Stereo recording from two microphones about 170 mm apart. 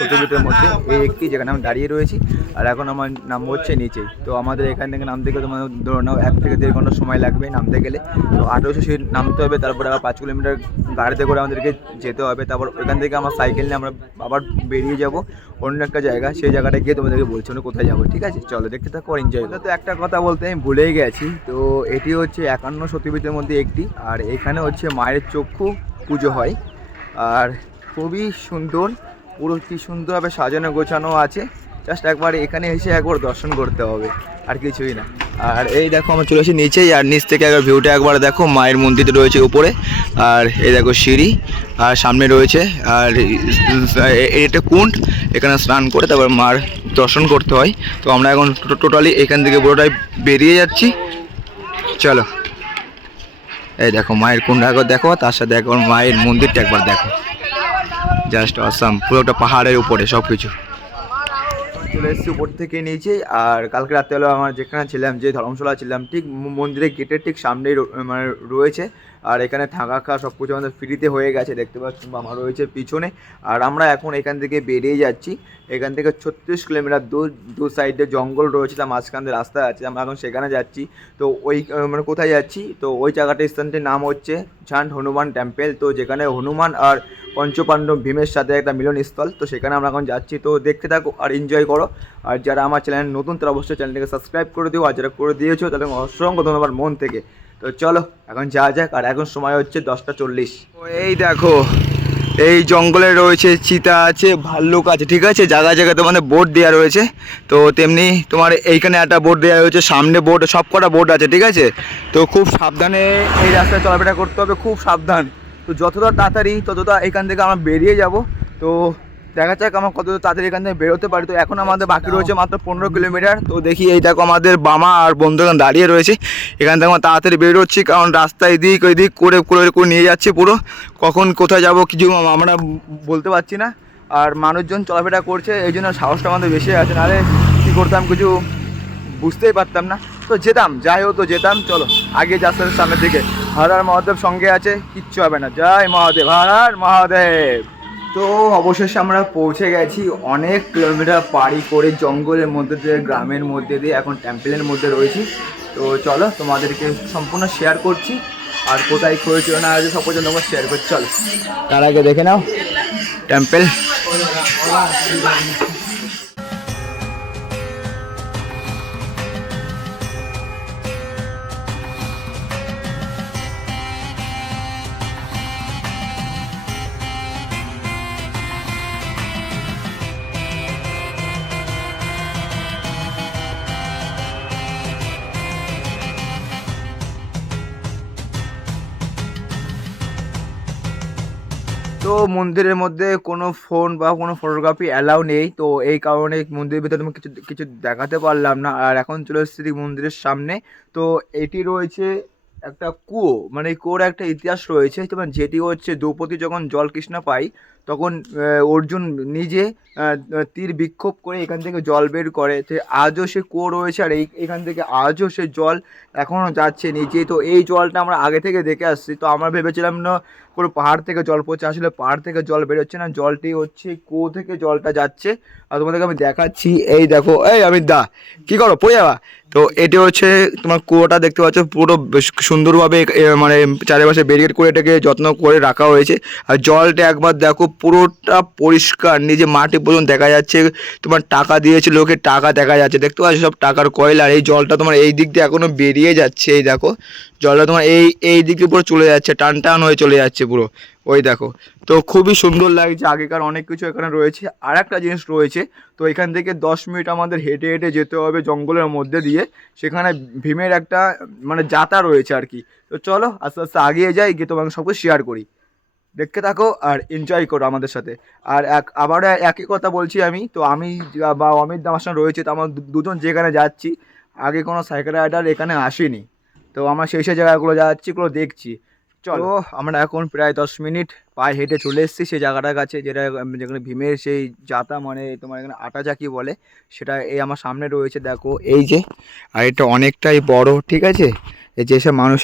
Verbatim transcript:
ছোটো ছোটোর মধ্যে এই একটি যেখানে আমি দাঁড়িয়ে রয়েছি। আর এখন আমার নাম হচ্ছে নিচেই। তো আমাদের এখান থেকে নামতে গেলে তোমার ধরে নাও এক থেকে দেড় ঘন্টা সময় লাগবে নামতে গেলে। তো আঠেরোশো সিঁড়ি নামতে হবে, তারপরে আবার পাঁচ কিলোমিটার গাড়িতে করে আমাদেরকে যেতে হবে। তারপর ওখান থেকে আমার সাইকেল নিয়ে আমরা আবার বেরিয়ে যাব অন্য একটা জায়গা, সেই জায়গাটা গিয়ে তোমাদেরকে বলছি না কোথায় যাবো। ঠিক আছে, চলো দেখতে থাকো আর এনজয় করো। তো একটা কথা বলতে আমি ভুলেই গেছি, তো এটি হচ্ছে একান্ন সতীপীঠের মধ্যে একটি। আর এখানে হচ্ছে মায়ের চক্ষু পুজো হয়, আর খুবই সুন্দর, পুরো কি সুন্দরভাবে সাজানো গোছানো আছে। জাস্ট একবার এখানে এসে একবার দর্শন করতে হবে, আর কিছুই না। আর এই দেখো আমরা চলে আসি নিচেই, আর নিচ থেকে একবার ভিউটা একবার দেখো। মায়ের মন্দিরটা রয়েছে উপরে, আর এই দেখো সিঁড়ি আর সামনে রয়েছে। আর এটা কুণ্ড, এখানে স্নান করে তারপর মার দর্শন করতে হয়। তো আমরা এখন টোটালি এখান থেকে পুরোটাই বেরিয়ে যাচ্ছি। চলো, এই দেখো মায়ের কুণ্ড একবার দেখো, তার সাথে একবার মায়ের মন্দিরটা একবার দেখো। জাস্ট অসাম, পুরো একটা পাহাড়ের উপরে সব কিছু। চলে এসেছি উপর থেকে নিচে। আর কালকে রাত্রেবেলা আমার যেখানে ছিলাম, যে ধর্মশালা ছিলাম, ঠিক মন্দিরের গেটের ঠিক সামনেই মানে রয়েছে। আর এখানে থাকা খাওয়া সব কিছু আমাদের ফ্রিতে হয়ে গেছে, দেখতে পাচ্ছি আমার রয়েছে পিছনে। আর আমরা এখন এখান থেকে বেরিয়ে যাচ্ছি। এখান থেকে ছত্রিশ কিলোমিটার দূর, দু সাইডে জঙ্গল রয়েছে, তার মাঝখান দিয়ে রাস্তা আছে, আমরা এখন সেখানে যাচ্ছি। তো ওই মানে কোথায় যাচ্ছি, তো ওই জায়গাটার স্থানটির নাম হচ্ছে ঝান্ড হনুমান টেম্পেল। তো যেখানে হনুমান আর পঞ্চপাণ্ডব ভীমের সাথে একটা মিলনস্থল, তো সেখানে আমরা এখন যাচ্ছি। তো দেখতে থাকো আর এনজয় করো। আর যারা আমার চ্যানেল নতুন তারা অবশ্যই চ্যানেলটাকে সাবস্ক্রাইব করে দিও, আর যারা করে দিয়েছো তাহলে অসংখ্য ধন্যবাদ মন থেকে। তো চলো এখন যাওয়া যাক। আর এখন সময় হচ্ছে দশটা চল্লিশ। এই দেখো এই জঙ্গলে রয়েছে চিতা আছে, ভাল্লুক আছে, ঠিক আছে। জায়গায় জায়গায় তোমাদের বোর্ড দেওয়া রয়েছে। তো তেমনি তোমার এইখানে একটা বোর্ড দেওয়া রয়েছে, সামনে বোর্ড, সব কটা বোর্ড আছে, ঠিক আছে। তো খুব সাবধানে এই রাস্তায় চলাফেরা করতে হবে, খুব সাবধান। তো যতটা তাড়াতাড়ি ততটা এখান থেকে আমরা বেরিয়ে যাব। তো দেখা যাক আমার কত তাড়াতাড়ি এখান থেকে বেরোতে পারি। তো এখন আমাদের বাকি রয়েছে মাত্র পনেরো কিলোমিটার। তো দেখি এই দেখো আমাদের বামা আর বন্ধুগণ দাঁড়িয়ে রয়েছে। এখান থেকে আমরা তাড়াতাড়ি বেরোচ্ছি, কারণ রাস্তায় এদিক ওইদিক করে করে করে নিয়ে যাচ্ছে পুরো। কখন কোথায় যাব কিছু আমরা বলতে পারছি না। আর মানুষজন চলাফেরা করছে, এই জন্য সাহসটা আমাদের বেশি আছে, নাহলে কী করতাম কিছু বুঝতেই পারতাম না। তো যেতাম, যাই হোক তো যেতাম। চলো আগে যাচ্ছে সামনের দিকে। হর হর মহাদেব সঙ্গে আছে, কিচ্ছু হবে না। জয় মহাদেব, হর হর মহাদেব। তো অবশেষে আমরা পৌঁছে গেছি, অনেক কিলোমিটার পাড়ি করে জঙ্গলের মধ্যে দিয়ে, গ্রামের মধ্যে দিয়ে এখন টেম্পেলের মধ্যে রয়েছি। তো চলো তোমাদেরকে সম্পূর্ণ শেয়ার করছি, আর কোথায় হয়েছিল না হয়েছে সব পর্যন্ত আমরা শেয়ার করছি। চলো তার আগে দেখে নাও টেম্পেল। তো মন্দিরের মধ্যে কোনো ফোন বা কোনো ফটোগ্রাফি অ্যালাউ নেই, তো এই কারণে মন্দিরের ভিতরে আমি কিছু কিছু দেখাতে পারলাম না। আর এখন চলে এসেছি মন্দিরের সামনে। তো এটি রয়েছে একটা কুয়ো, মানে এই কুয়োর একটা ইতিহাস রয়েছে। তোমার যেটি হচ্ছে দ্রৌপদী যখন জল কৃষ্ণা পায়, তখন অর্জুন নিজে তীর বিক্ষোভ করে এখান থেকে জল বের করে। তো আজও সে কুয়ো রয়েছে, আর এই এখান থেকে আজও সে জল এখনও যাচ্ছে নিচে। তো এই জলটা আমরা আগে থেকে দেখে আসছি। তো আমরা ভেবেছিলাম না কোনো পাহাড় থেকে জল পড়ছে, আসলে পাহাড় থেকে জল বেরোচ্ছে না, জলটি হচ্ছে কুয়ো থেকে জলটা যাচ্ছে। আর তোমাদেরকে আমি দেখাচ্ছি, এই দেখো। এই অমিত দা কী করো, পড়ে যাবা? তো এটি হচ্ছে তোমার কুয়োটা দেখতে পাচ্ছ, পুরো সুন্দরভাবে মানে চারিপাশে ব্যারিকেড করে এটাকে যত্ন করে রাখা হয়েছে। আর জলটা একবার দেখো, পুরোটা পরিষ্কার, নিজে মাটি পর্যন্ত দেখা যাচ্ছে। তোমার টাকা দিয়েছে লোকে, টাকা দেখা যাচ্ছে, দেখতে পাচ্ছ সব টাকার কয়লা। আর এই জলটা তোমার এই দিক দিয়ে এখনো বেরিয়ে যাচ্ছে। এই দেখো জলটা তোমার এই এই দিকে পুরো চলে যাচ্ছে, টান টান হয়ে চলে যাচ্ছে পুরো, ওই দেখো। তো খুবই সুন্দর লাগছে, আগেকার অনেক কিছু এখানে রয়েছে। আর একটা জিনিস রয়েছে, তো এখান থেকে দশ মিনিট আমাদের হেঁটে হেঁটে যেতে হবে জঙ্গলের মধ্যে দিয়ে। সেখানে ভীমের একটা মানে যাতা রয়েছে আর কি। তো চলো আস্তে আস্তে আগিয়ে যাই, গিয়ে তোমাকে সব কিছু শেয়ার করি, দেখতে থাকো আর এনজয় করো আমাদের সাথে। আর এক আবারও একই কথা বলছি আমি, তো আমি বা অমিত আমার সঙ্গে রয়েছে, তো আমরা দুজন যেখানে যাচ্ছি, আগে কোনো সাইকেল রাইডার এখানে আসেনি। তো আমরা সেই সেই জায়গাগুলো যাচ্ছি, ওগুলো দেখছি। চলো আমরা এখন প্রায় দশ মিনিট পায়ে হেঁটে চলে এসেছি সেই জায়গাটার কাছে, যেটা যেখানে ভীমের সেই যাতা মানে তোমার এখানে আটা চাকি বলে, সেটা এই আমার সামনে রয়েছে, দেখো এই যে। আর এটা অনেকটাই বড়, ঠিক আছে। এই যে সব মানুষ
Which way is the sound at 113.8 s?
Centre (ahead or behind).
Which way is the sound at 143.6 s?
5° left (ahead or behind).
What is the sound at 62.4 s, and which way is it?
Speech, centre (ahead or behind).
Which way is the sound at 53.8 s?
15° left (ahead or behind).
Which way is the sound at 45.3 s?
Centre (ahead or behind).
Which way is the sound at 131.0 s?
5° left (ahead or behind).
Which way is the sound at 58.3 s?
5° left (ahead or behind).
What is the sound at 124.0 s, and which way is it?
Speech, 20° left (ahead or behind).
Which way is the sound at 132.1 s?
65° left (ahead or behind).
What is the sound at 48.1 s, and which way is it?
Speech, 10° right (ahead or behind).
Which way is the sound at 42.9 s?
10° right (ahead or behind).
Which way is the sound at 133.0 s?
Centre (ahead or behind).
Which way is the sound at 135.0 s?
Centre (ahead or behind).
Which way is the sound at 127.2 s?
5° left (ahead or behind).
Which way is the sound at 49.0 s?
Centre (ahead or behind).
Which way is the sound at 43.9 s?
5° left (ahead or behind).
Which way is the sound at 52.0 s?
5° left (ahead or behind).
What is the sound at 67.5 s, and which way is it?
Speech, 5° left (ahead or behind).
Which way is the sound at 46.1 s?
15° left (ahead or behind).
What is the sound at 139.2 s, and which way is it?
Speech, centre (ahead or behind).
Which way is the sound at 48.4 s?
20° right (ahead or behind).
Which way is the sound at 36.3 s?
35° left (ahead or behind).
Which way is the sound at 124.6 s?
5° left (ahead or behind).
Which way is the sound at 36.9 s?
10° left (ahead or behind).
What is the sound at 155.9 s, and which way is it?
Speech, 5° left (ahead or behind).